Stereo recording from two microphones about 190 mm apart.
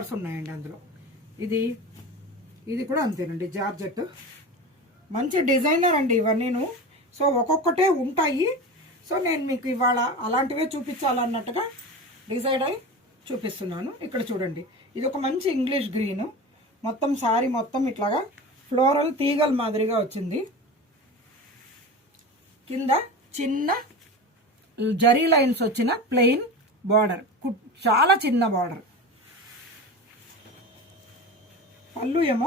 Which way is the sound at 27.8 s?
60° right (ahead or behind).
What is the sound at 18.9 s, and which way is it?
Speech, 30° right (ahead or behind).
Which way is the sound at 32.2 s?
30° right (ahead or behind).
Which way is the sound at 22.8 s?
35° right (ahead or behind).